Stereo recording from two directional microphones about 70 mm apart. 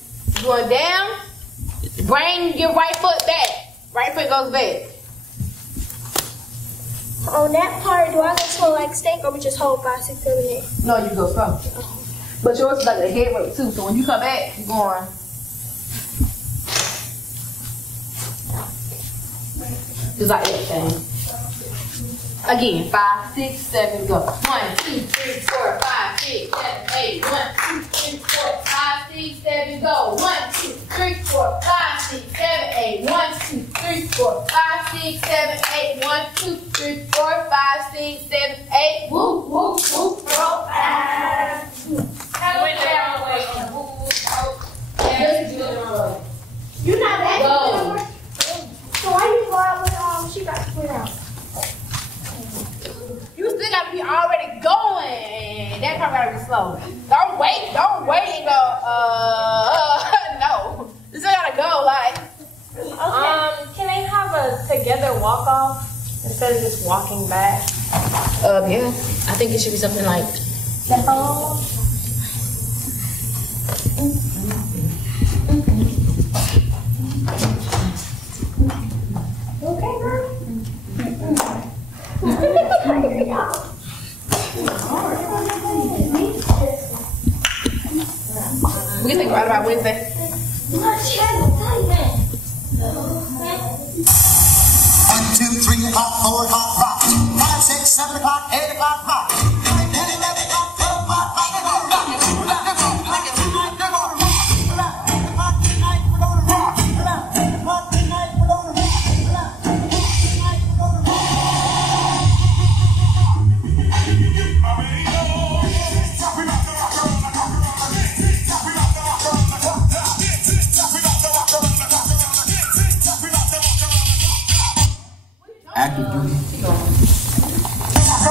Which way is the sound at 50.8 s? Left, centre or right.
Centre.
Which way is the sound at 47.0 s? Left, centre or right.
Centre.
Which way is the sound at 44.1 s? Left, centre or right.
Centre.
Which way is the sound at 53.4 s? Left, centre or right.
Centre.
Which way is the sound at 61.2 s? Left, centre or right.
Centre.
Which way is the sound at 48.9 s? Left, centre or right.
Centre.